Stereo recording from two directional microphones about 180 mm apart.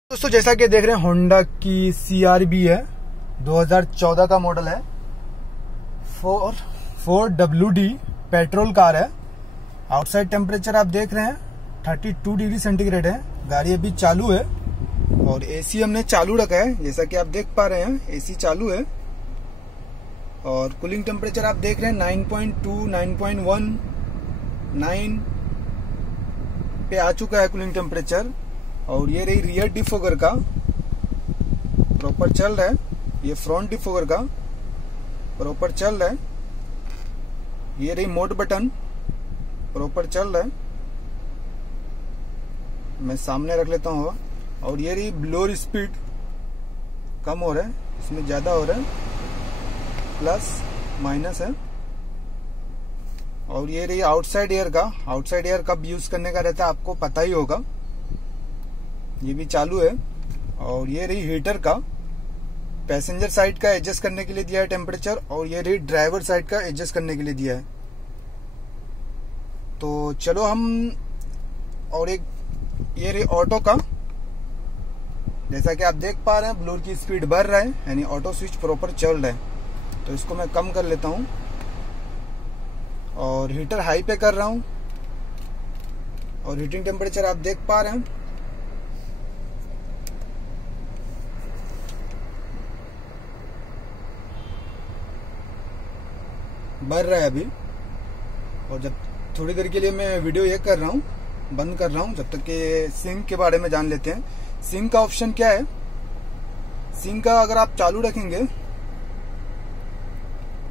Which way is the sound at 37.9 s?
5° right (ahead or behind).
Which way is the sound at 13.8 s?
5° left (ahead or behind).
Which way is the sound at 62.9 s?
5° right (ahead or behind).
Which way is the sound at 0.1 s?
Centre (ahead or behind).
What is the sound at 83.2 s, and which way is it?
Speech, 5° right (ahead or behind).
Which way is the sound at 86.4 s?
5° right (ahead or behind).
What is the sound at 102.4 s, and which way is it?
Speech, 5° right (ahead or behind).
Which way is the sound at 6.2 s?
10° left (ahead or behind).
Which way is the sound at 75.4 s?
5° right (ahead or behind).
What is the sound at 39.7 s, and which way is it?
Speech, 10° right (ahead or behind).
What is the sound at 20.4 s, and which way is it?
Speech, 5° right (ahead or behind).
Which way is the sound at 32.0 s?
5° right (ahead or behind).